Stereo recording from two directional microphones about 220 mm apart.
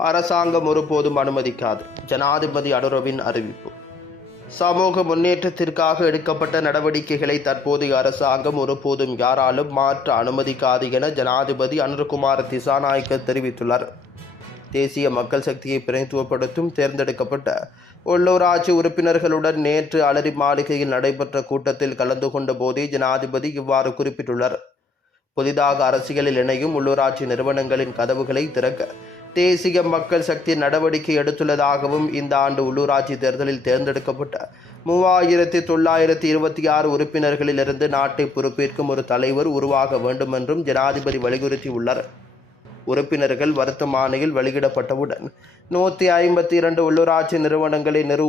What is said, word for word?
அரசாங்கம் ஒருபோதும் அனுமதிக்காது. ஜனாதிபதி அனுரவின் அறிவிப்பு. சமூக முன்னேற்றத்திற்காக எடுக்கப்பட்ட நடவடிக்கைகளை தற்போதைய அரசாங்கம் ஒருபோதும் யாராலும் மாற்ற அனுமதிக்காது என ஜனாதிபதி அனுரகுமார திசாநாயக்க தெரிவித்துள்ளார். தேசிய மக்கள் சக்தியை பிரதிநிதித்துவப்படுத்தும் தேர்ந்தெடுக்கப்பட்ட உள்ளூராட்சி உறுப்பினர்களுடன் நேற்று அலரி மாளிகையில் நடைபெற்ற கூட்டத்தில் கலந்து கொண்ட போதே ஜனாதிபதி இவ்வாறு குறிப்பிட்டுள்ளார். புதிதாக அரசியலில் இணையும் உள்ளூராட்சி நிறுவனங்களின் கதவுகளை திறக்க தேசிய மக்கள் சக்தி நடவடிக்கை எடுத்துள்ளதாகவும் இந்த ஆண்டு உள்ளூராட்சி தேர்தலில் தேர்ந்தெடுக்கப்பட்ட மூவாயிரத்தி தொள்ளாயிரத்தி இருபத்தி ஆறு உறுப்பினர்களிலிருந்து நாட்டை பொறுப்பேற்கும் ஒரு தலைவர் உருவாக வேண்டும் என்றும் ஜனாதிபதி வலியுறுத்தியுள்ளார். உறுப்பினர்கள் வர்த்தமானியில் வெளியிடப்பட்டவுடன் நூற்றி ஐம்பத்தி இரண்டு உள்ளூராட்சி நிறுவனங்களை நிறுவ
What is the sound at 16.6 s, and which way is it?
Speech, 10° left (ahead or behind).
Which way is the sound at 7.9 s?
10° left (ahead or behind).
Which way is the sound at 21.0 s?
45° left (ahead or behind).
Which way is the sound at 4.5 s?
10° left (ahead or behind).